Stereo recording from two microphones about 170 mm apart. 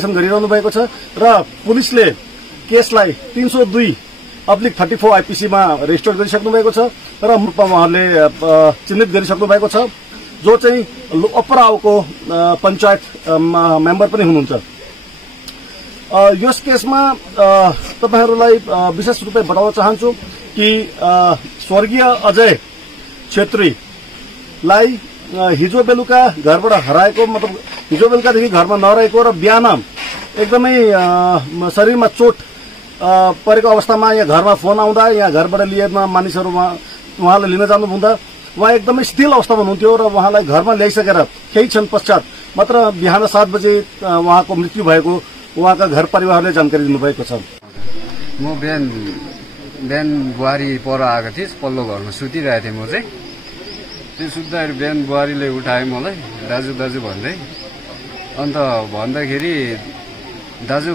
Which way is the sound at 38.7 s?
30° right (ahead or behind).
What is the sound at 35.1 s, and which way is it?
Speech, 30° right (ahead or behind).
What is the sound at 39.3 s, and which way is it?
Speech, 15° right (ahead or behind).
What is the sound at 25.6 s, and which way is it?
Speech, 35° right (ahead or behind).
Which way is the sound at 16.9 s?
35° right (ahead or behind).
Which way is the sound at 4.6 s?
30° right (ahead or behind).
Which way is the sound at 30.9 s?
20° right (ahead or behind).